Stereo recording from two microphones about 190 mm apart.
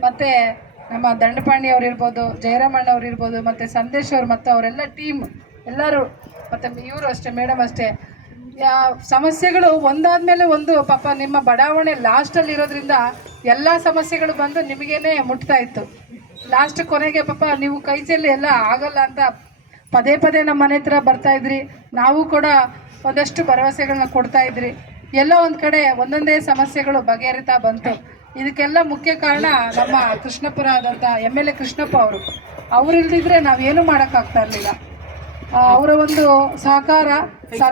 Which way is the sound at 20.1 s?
45° right (ahead or behind).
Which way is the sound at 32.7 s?
35° right (ahead or behind).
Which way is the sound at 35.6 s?
40° right (ahead or behind).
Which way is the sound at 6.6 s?
40° right (ahead or behind).